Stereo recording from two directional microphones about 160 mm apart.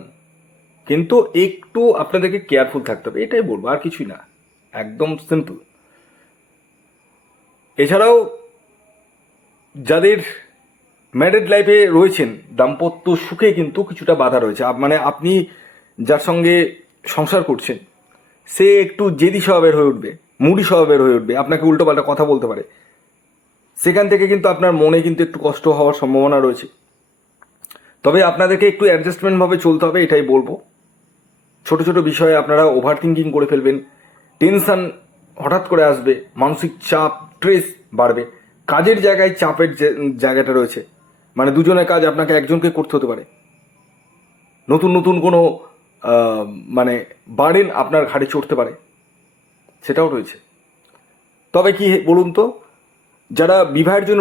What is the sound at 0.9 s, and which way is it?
A man's voice, 15° left (ahead or behind).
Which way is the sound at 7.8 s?
10° left (ahead or behind).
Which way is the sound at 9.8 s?
15° left (ahead or behind).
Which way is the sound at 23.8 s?
20° left (ahead or behind).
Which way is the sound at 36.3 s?
10° left (ahead or behind).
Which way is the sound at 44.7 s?
10° left (ahead or behind).